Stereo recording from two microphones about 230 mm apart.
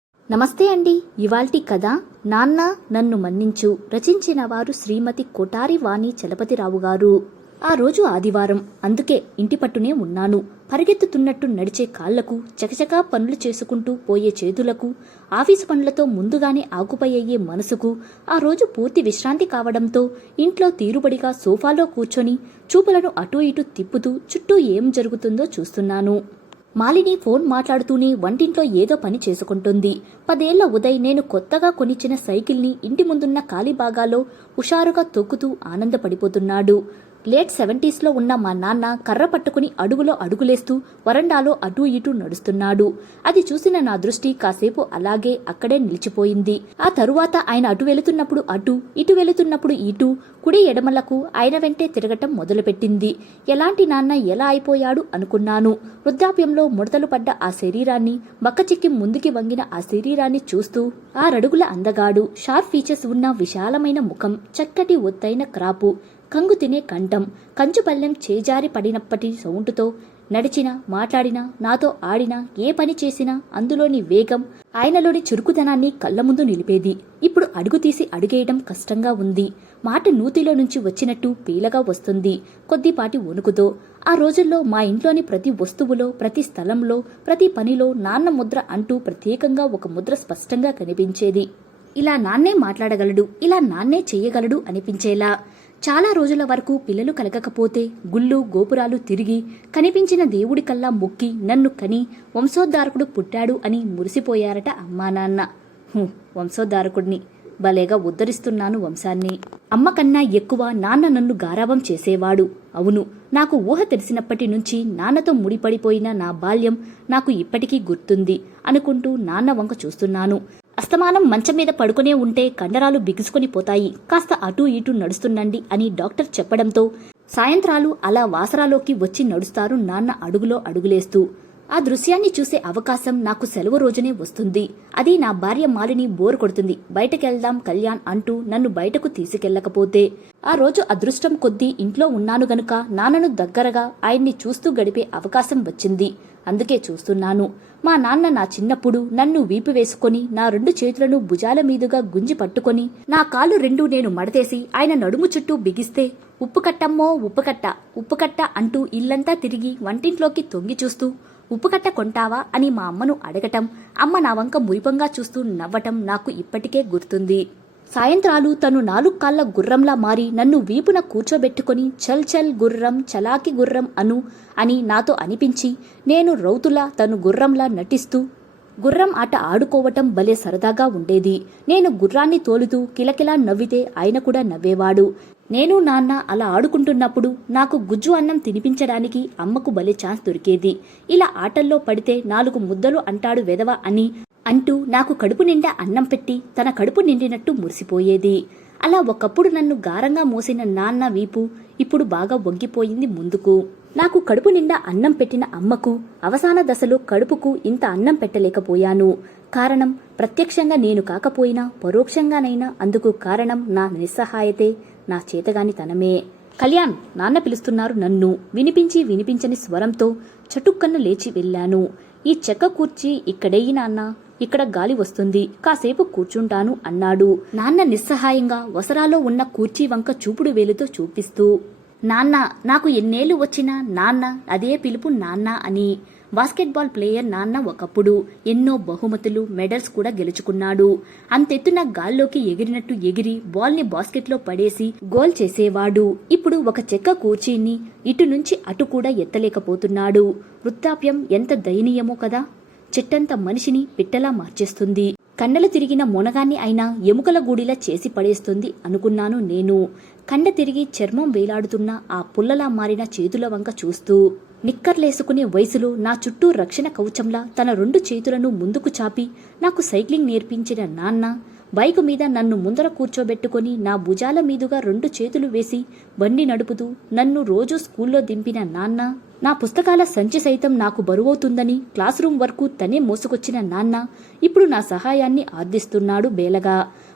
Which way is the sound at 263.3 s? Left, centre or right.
Centre.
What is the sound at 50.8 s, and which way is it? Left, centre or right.
A woman's voice, centre.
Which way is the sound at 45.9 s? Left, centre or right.
Centre.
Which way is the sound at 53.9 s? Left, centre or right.
Centre.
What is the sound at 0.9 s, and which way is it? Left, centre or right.
A child's voice, centre.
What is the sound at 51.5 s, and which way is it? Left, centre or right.
A woman's voice, left.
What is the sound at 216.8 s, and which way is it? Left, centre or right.
Speech, centre.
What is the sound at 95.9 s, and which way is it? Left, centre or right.
A woman's voice, centre.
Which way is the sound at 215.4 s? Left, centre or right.
Centre.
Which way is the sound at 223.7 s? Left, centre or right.
Centre.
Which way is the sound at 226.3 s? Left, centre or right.
Centre.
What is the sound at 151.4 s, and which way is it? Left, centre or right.
A woman's voice, centre.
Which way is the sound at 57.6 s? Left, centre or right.
Right.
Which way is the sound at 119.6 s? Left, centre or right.
Centre.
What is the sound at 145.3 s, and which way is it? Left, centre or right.
A woman's voice, centre.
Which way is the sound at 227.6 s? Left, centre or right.
Centre.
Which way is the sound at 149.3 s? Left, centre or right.
Left.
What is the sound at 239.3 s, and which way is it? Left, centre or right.
A woman's voice, centre.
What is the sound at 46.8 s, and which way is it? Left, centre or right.
Speech, centre.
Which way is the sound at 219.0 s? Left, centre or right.
Left.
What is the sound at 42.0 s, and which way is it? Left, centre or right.
A woman's voice, centre.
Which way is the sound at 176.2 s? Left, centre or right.
Centre.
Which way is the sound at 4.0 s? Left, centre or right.
Centre.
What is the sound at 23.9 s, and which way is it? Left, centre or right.
A woman's voice, centre.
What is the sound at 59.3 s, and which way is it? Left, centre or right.
A woman's voice, centre.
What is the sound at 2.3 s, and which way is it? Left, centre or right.
A woman's voice, centre.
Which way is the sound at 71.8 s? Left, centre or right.
Centre.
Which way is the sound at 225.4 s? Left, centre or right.
Left.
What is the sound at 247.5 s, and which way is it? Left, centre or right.
A woman's voice, right.